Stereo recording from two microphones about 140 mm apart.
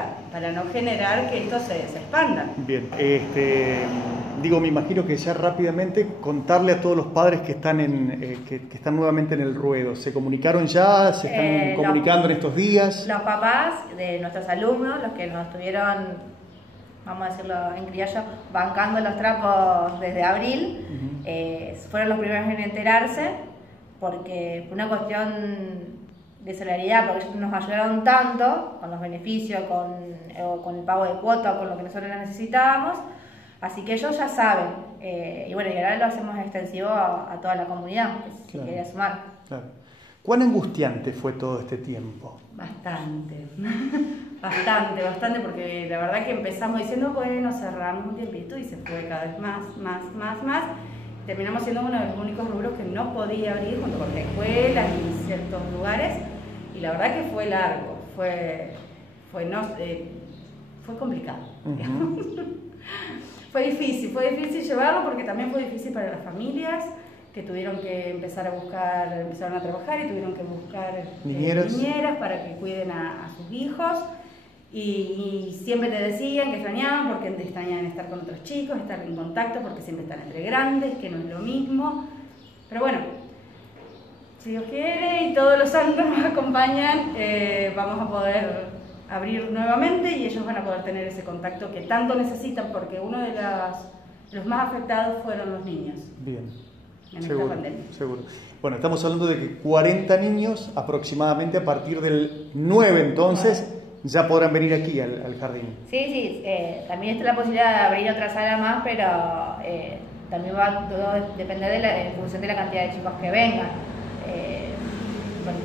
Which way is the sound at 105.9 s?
10° right (ahead or behind).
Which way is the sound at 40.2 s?
30° right (ahead or behind).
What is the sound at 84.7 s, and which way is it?
A woman's voice, 10° left (ahead or behind).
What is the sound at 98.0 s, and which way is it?
A man's voice, 25° right (ahead or behind).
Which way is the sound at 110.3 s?
15° right (ahead or behind).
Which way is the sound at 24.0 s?
15° right (ahead or behind).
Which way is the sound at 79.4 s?
10° left (ahead or behind).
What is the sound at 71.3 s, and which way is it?
A man's voice, 25° right (ahead or behind).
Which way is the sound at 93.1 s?
15° left (ahead or behind).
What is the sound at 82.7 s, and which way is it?
A woman's voice, 10° left (ahead or behind).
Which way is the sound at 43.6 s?
15° left (ahead or behind).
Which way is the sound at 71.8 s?
15° left (ahead or behind).